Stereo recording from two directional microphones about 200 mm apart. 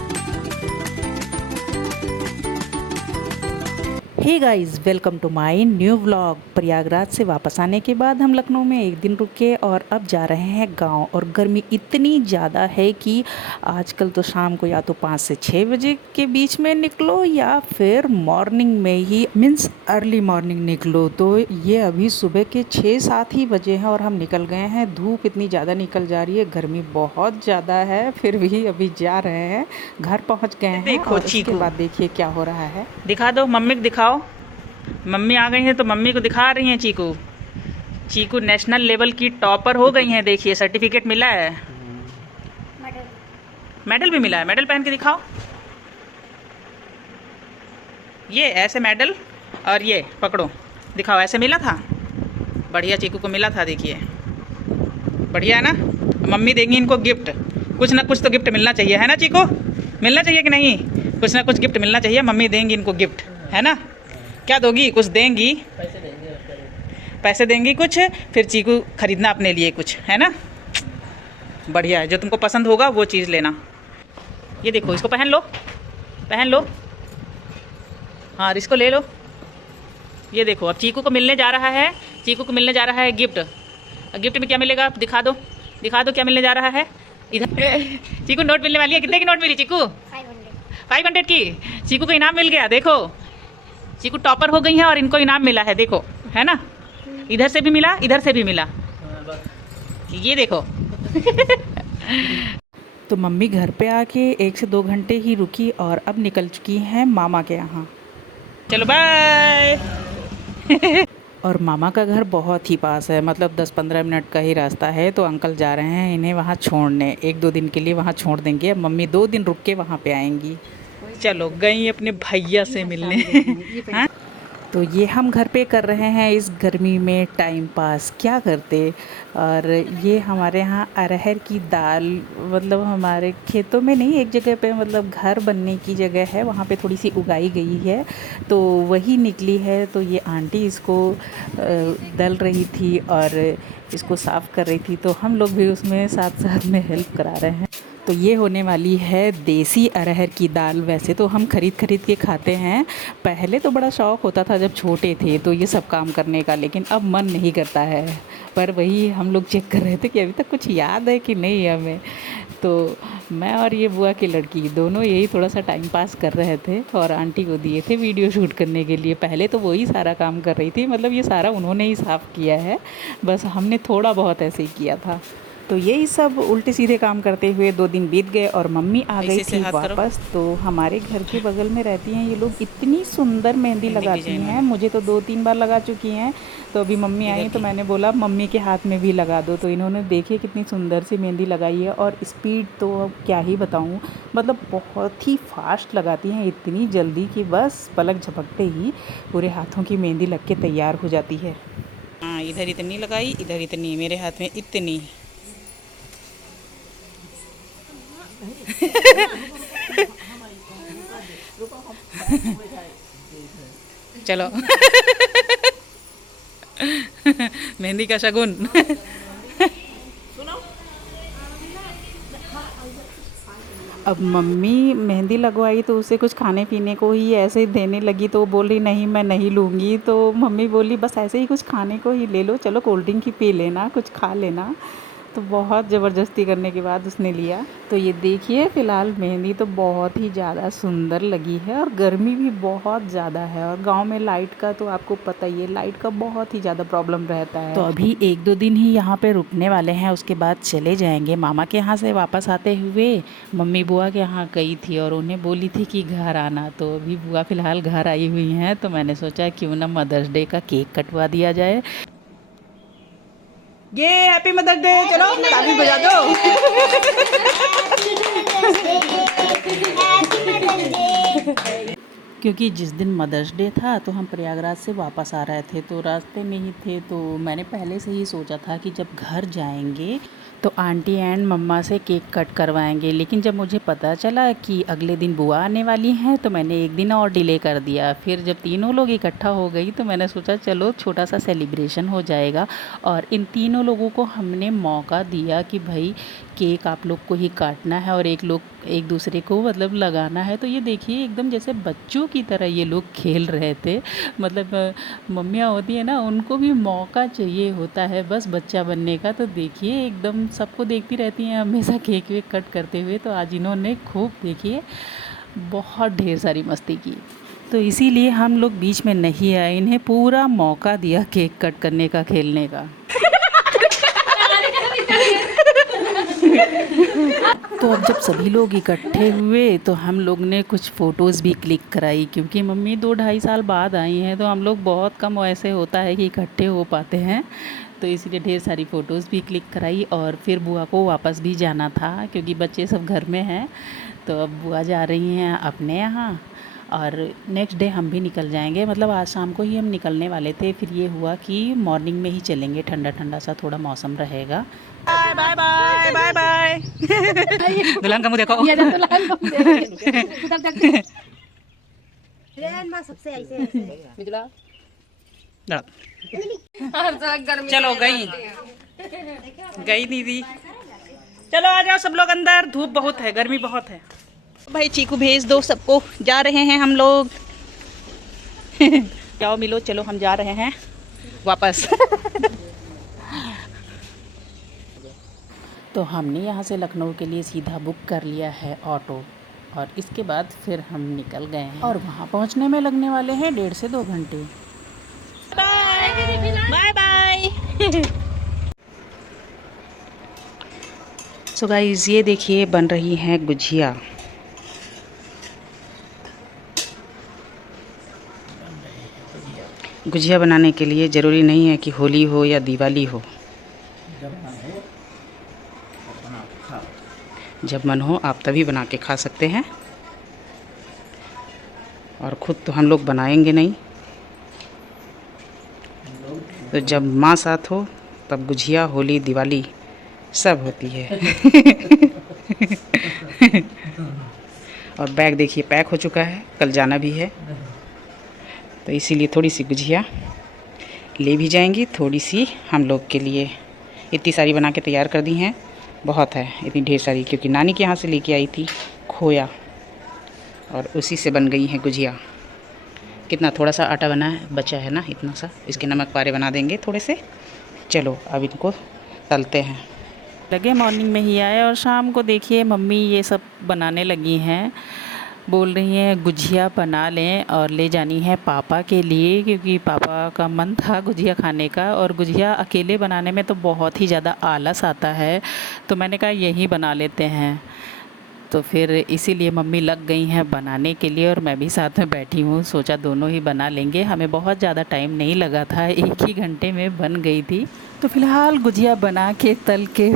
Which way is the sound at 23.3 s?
45° right (ahead or behind).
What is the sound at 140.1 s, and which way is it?
Speech, 40° right (ahead or behind).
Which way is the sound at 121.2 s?
Centre (ahead or behind).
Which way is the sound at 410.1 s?
Centre (ahead or behind).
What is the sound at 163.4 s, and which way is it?
Speech, 45° right (ahead or behind).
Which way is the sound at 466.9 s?
55° right (ahead or behind).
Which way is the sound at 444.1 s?
Centre (ahead or behind).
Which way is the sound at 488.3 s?
60° right (ahead or behind).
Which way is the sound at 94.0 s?
Centre (ahead or behind).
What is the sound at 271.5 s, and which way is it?
Speech, 30° left (ahead or behind).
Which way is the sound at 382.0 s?
10° left (ahead or behind).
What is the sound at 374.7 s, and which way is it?
Speech, 5° left (ahead or behind).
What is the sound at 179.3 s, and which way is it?
A woman's voice, centre (ahead or behind).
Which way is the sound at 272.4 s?
40° right (ahead or behind).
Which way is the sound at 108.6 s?
5° right (ahead or behind).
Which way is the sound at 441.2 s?
Centre (ahead or behind).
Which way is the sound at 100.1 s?
5° right (ahead or behind).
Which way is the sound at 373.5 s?
10° right (ahead or behind).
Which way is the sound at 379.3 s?
15° right (ahead or behind).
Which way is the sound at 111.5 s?
50° right (ahead or behind).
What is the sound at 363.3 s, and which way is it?
A woman's voice, 35° left (ahead or behind).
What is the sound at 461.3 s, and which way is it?
Speech, 55° right (ahead or behind).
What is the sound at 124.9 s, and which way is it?
Speech, 45° right (ahead or behind).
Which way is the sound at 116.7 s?
55° right (ahead or behind).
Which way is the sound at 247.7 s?
40° right (ahead or behind).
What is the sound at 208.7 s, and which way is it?
Speech, 5° right (ahead or behind).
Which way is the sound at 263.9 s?
15° left (ahead or behind).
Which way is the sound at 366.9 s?
20° right (ahead or behind).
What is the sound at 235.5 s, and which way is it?
Speech, 35° right (ahead or behind).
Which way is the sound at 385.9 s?
25° right (ahead or behind).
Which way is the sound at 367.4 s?
Centre (ahead or behind).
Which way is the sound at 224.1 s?
40° right (ahead or behind).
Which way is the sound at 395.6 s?
15° left (ahead or behind).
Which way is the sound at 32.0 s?
40° right (ahead or behind).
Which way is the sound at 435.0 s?
5° right (ahead or behind).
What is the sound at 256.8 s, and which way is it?
Speech, 35° right (ahead or behind).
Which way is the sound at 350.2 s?
35° right (ahead or behind).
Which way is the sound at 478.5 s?
50° right (ahead or behind).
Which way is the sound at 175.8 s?
40° right (ahead or behind).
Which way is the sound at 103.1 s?
45° right (ahead or behind).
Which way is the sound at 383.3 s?
Centre (ahead or behind).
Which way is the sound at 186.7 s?
25° right (ahead or behind).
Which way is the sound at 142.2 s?
40° right (ahead or behind).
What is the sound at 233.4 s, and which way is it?
Speech, 30° right (ahead or behind).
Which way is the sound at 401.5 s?
Centre (ahead or behind).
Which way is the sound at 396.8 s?
40° left (ahead or behind).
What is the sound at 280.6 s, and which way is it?
Speech, 40° right (ahead or behind).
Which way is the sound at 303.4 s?
35° right (ahead or behind).